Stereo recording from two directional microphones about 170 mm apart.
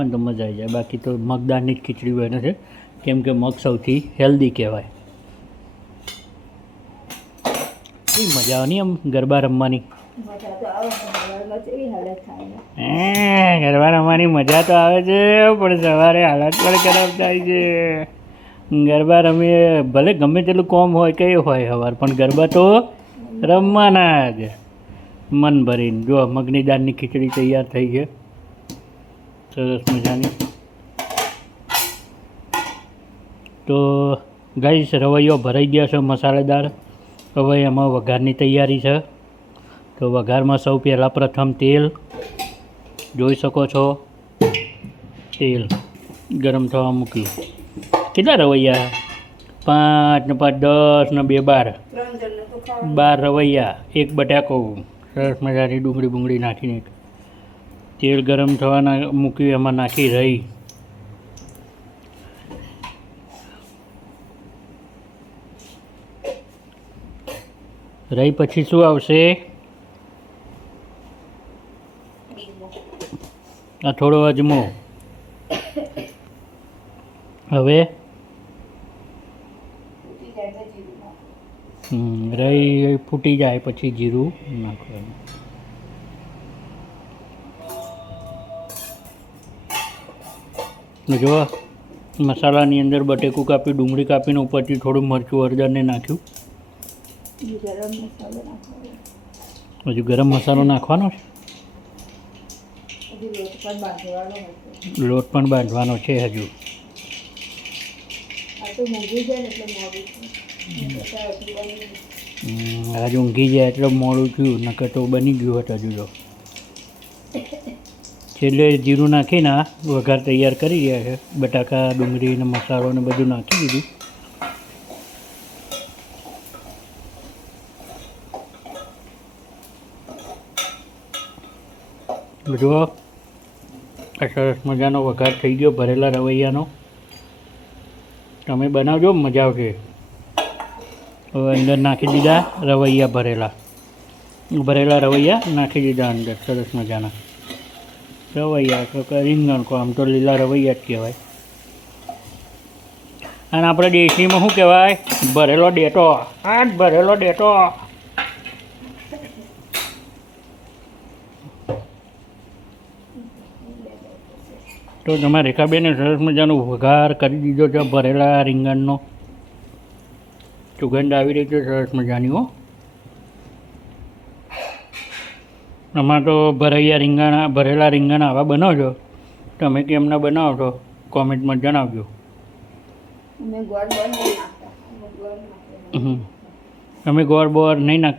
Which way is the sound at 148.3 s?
15° left (ahead or behind).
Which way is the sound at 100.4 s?
25° left (ahead or behind).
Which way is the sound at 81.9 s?
15° left (ahead or behind).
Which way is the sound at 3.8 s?
5° left (ahead or behind).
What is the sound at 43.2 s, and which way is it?
Speech, 5° left (ahead or behind).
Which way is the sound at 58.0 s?
5° left (ahead or behind).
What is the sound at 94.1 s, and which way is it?
A man's voice, 5° left (ahead or behind).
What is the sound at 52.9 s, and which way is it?
Speech, 5° right (ahead or behind).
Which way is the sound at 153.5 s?
5° left (ahead or behind).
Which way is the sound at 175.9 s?
5° left (ahead or behind).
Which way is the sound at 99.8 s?
10° left (ahead or behind).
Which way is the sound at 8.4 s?
5° left (ahead or behind).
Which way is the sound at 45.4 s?
10° left (ahead or behind).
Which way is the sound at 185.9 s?
5° left (ahead or behind).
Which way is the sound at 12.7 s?
15° left (ahead or behind).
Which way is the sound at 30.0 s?
10° left (ahead or behind).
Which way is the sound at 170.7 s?
5° left (ahead or behind).